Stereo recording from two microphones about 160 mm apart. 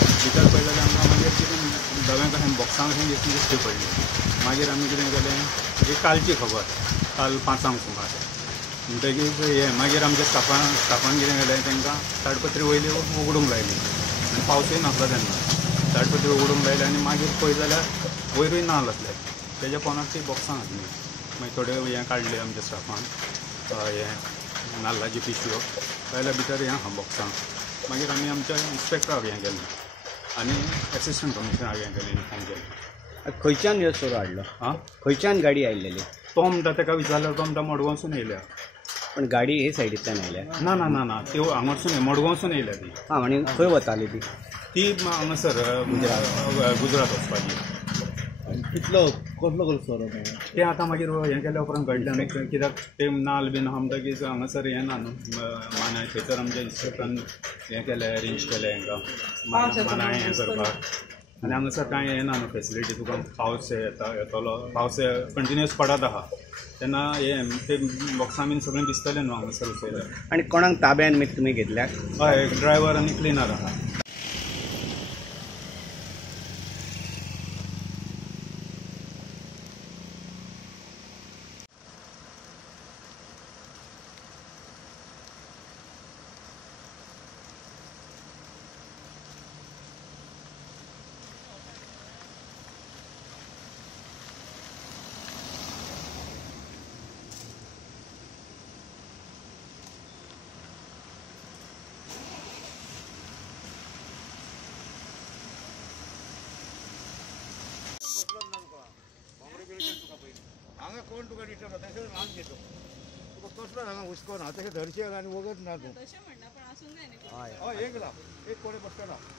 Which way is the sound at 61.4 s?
15° left (ahead or behind).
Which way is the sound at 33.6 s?
5° right (ahead or behind).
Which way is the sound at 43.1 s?
5° right (ahead or behind).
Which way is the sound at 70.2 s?
Centre (ahead or behind).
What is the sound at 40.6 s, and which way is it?
Speech, 10° left (ahead or behind).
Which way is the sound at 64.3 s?
10° left (ahead or behind).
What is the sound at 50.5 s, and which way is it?
Speech, 15° left (ahead or behind).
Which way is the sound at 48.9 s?
80° left.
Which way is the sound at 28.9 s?
10° left (ahead or behind).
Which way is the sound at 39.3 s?
Centre (ahead or behind).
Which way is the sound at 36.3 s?
10° left (ahead or behind).